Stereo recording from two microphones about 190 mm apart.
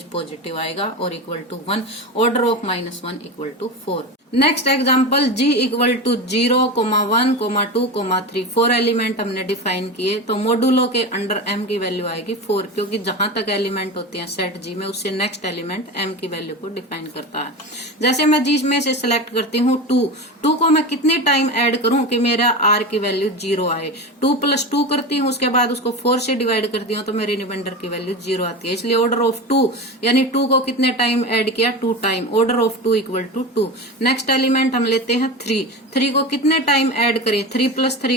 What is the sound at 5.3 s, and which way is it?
Speech, 35° left (ahead or behind).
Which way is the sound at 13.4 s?
30° left (ahead or behind).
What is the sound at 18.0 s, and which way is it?
Speech, 35° left (ahead or behind).